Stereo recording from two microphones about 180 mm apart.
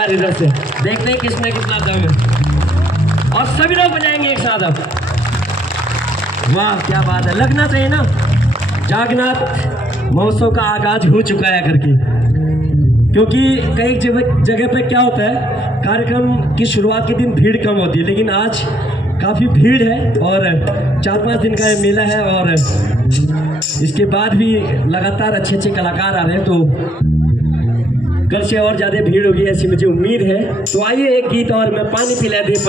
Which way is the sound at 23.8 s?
75° left (ahead or behind).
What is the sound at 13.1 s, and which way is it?
A man's voice, 90° left.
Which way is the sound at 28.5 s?
75° left (ahead or behind).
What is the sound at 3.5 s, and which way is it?
A man's voice, 30° left (ahead or behind).